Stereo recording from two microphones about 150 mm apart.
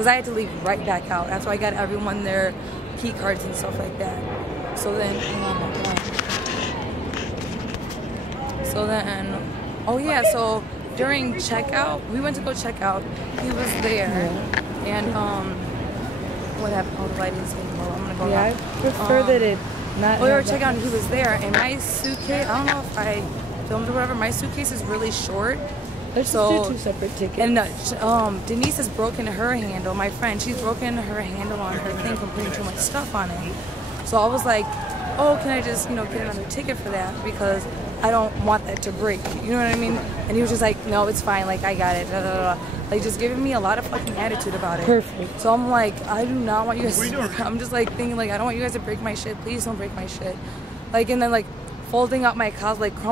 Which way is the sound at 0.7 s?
10° right (ahead or behind).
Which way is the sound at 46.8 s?
5° right (ahead or behind).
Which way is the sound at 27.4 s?
10° right (ahead or behind).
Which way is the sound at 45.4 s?
10° right (ahead or behind).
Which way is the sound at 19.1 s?
50° right (ahead or behind).